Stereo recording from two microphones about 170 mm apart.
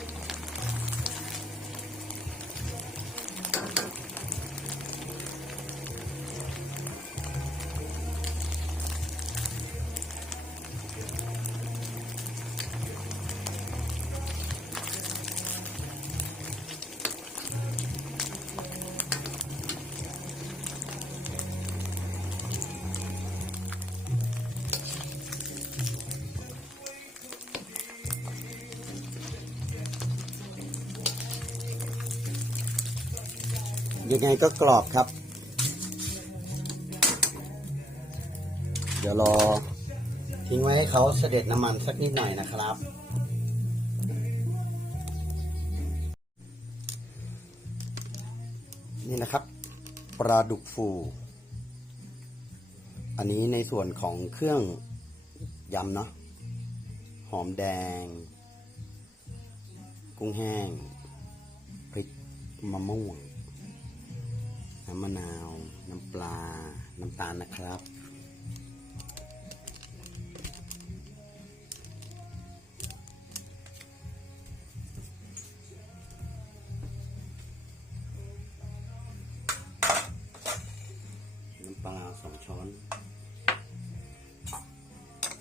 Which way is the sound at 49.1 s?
15° left (ahead or behind).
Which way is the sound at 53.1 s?
15° left (ahead or behind).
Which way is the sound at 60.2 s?
10° left (ahead or behind).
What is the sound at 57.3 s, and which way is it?
Speech, 10° left (ahead or behind).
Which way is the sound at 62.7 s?
15° left (ahead or behind).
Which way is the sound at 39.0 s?
15° right (ahead or behind).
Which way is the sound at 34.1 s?
20° right (ahead or behind).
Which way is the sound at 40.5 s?
30° right (ahead or behind).